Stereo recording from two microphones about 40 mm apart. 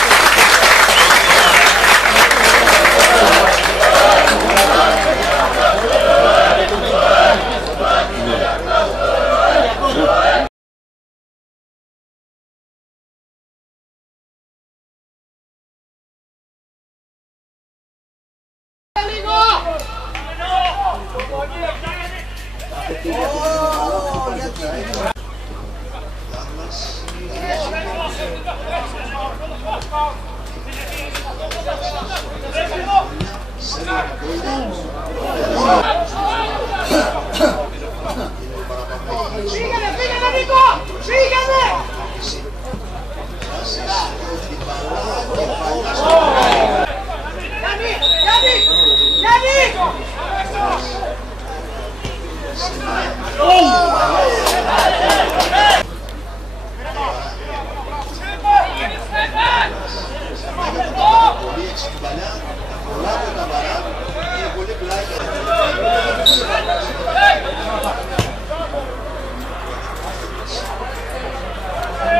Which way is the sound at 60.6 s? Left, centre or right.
Centre.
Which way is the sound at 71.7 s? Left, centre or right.
Centre.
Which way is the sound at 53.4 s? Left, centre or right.
Centre.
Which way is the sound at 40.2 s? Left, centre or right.
Centre.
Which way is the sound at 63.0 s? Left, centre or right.
Centre.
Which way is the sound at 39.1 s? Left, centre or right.
Centre.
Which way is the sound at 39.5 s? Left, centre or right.
Centre.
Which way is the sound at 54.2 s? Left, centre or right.
Centre.